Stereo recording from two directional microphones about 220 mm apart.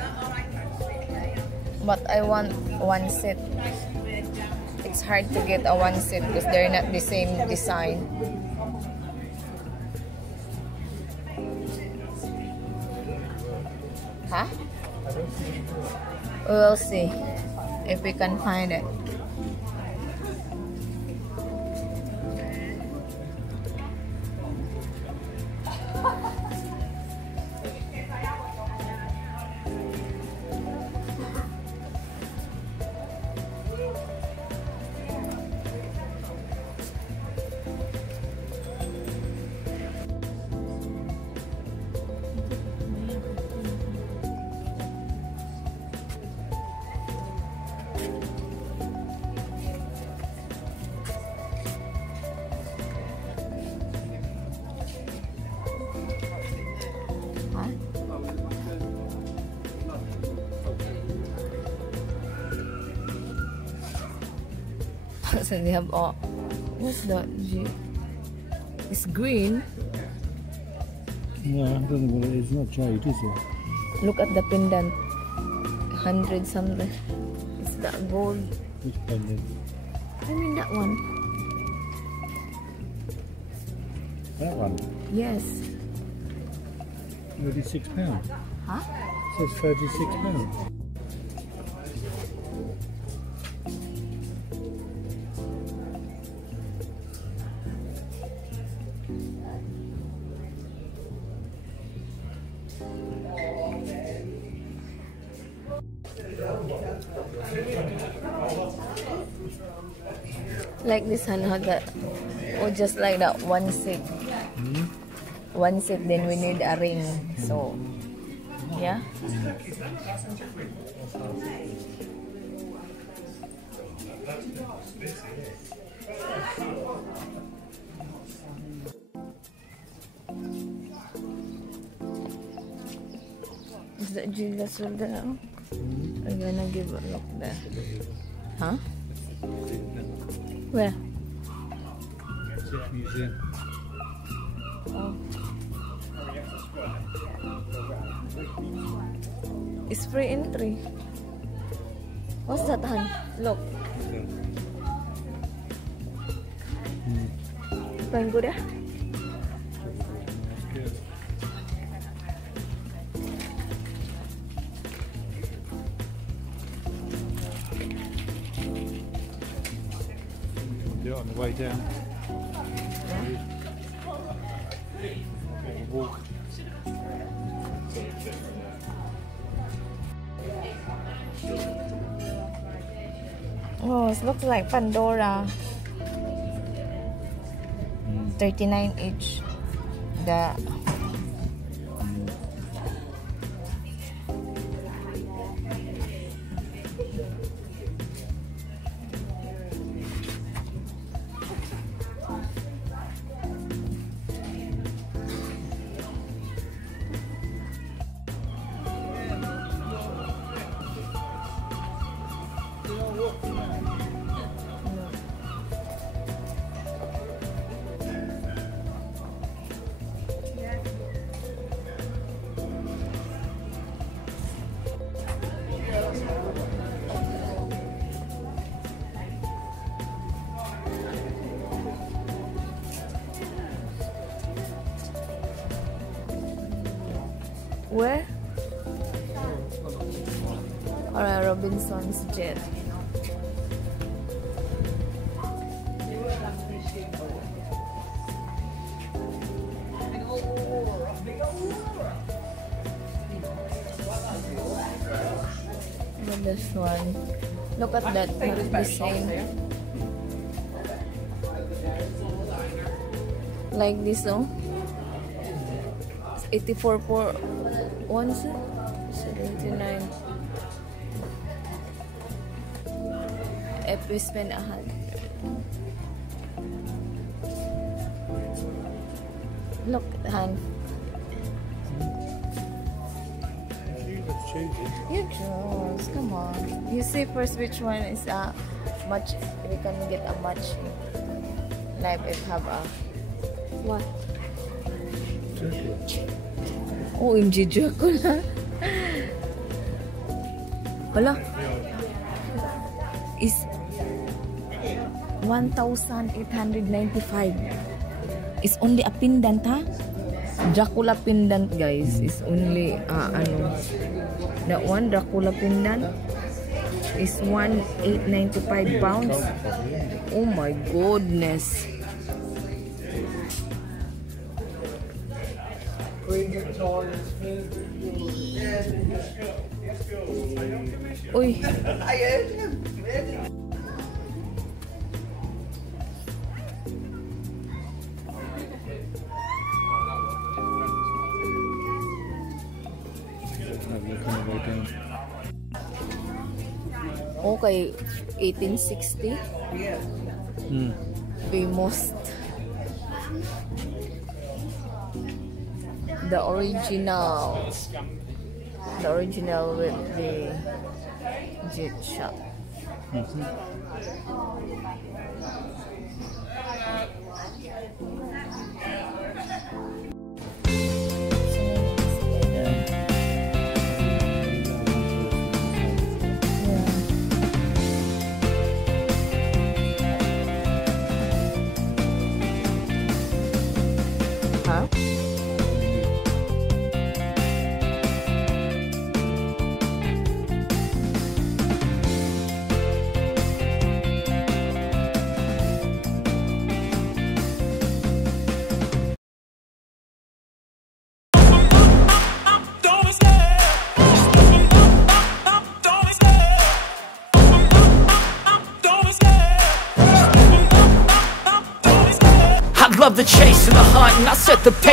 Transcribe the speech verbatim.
But I want one set. It's hard to get a one set because they're not the same design. Huh? We'll see if we can find it. So they have all. What's that? It's green. Yeah, I don't know. It's not jade, is it? Look at the pendant. Hundred something. It's that gold. Which pendant? I mean that one. That one? Yes. Thirty-six pounds. Huh? It says thirty-six pounds. Like this one, how that, or just like that one set. Mm-hmm. One set, then we need a ring. So, yeah. Is that Julia Solda now? Mm-hmm. I'm gonna give a look there. Huh? Where? Museum. Oh. It's free entry. What's that, hon? Look. Hmm. Can go there? On the way down. Yeah. Walk. Oh, it looks like Pandora. Mm. thirty-nine each. The Where? Alright, Robinson's Jet. Look at this one. Look at that, not the same. Like this, no? eighty-four for one, seventy-nine. If we spend a hundred. Look, Han. You choose. Come on. You say first which one is a much. We can get a much. Like if have a what? O M G, joke ko na. Wala. Is one thousand eight hundred ninety-five. It's only a pendant, ha? Dracula pendant, guys. It's only, uh, ano, that one, Dracula pendant, is one thousand eight hundred ninety-five pounds. Oh my goodness. Uy. Okay, eighteen sixty. Hmm. Famous. The original, the original with the jet shot. Mm-hmm. Huh? Love the chase and the hunt, and I set the pace.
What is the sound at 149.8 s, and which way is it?
A woman's voice, centre (ahead or behind).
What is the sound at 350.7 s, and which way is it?
Speech, 50° right (ahead or behind).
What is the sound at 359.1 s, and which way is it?
Speech, 10° right (ahead or behind).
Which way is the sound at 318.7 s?
10° right (ahead or behind).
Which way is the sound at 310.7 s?
15° right (ahead or behind).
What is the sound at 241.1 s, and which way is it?
Music, 20° right (ahead or behind).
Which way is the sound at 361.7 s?
10° right (ahead or behind).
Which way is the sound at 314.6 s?
10° right (ahead or behind).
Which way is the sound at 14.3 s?
Centre (ahead or behind).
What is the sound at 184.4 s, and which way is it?
A woman's voice, centre (ahead or behind).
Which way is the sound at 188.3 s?
Centre (ahead or behind).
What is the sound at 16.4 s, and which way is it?
A woman's voice, centre (ahead or behind).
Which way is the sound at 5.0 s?
5° right (ahead or behind).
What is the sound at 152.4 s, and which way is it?
A woman's voice, centre (ahead or behind).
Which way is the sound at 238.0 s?
15° right (ahead or behind).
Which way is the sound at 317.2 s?
10° right (ahead or behind).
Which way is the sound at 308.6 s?
30° right (ahead or behind).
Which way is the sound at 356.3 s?
15° right (ahead or behind).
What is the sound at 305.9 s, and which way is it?
Speech, 10° right (ahead or behind).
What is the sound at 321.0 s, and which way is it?
Speech, 25° right (ahead or behind).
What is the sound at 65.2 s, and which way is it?
A woman's voice, 25° right (ahead or behind).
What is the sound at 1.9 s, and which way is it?
A woman's voice, centre (ahead or behind).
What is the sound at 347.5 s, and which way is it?
A woman's voice, 30° right (ahead or behind).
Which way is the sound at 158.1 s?
5° right (ahead or behind).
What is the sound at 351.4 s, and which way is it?
A woman's voice, 20° right (ahead or behind).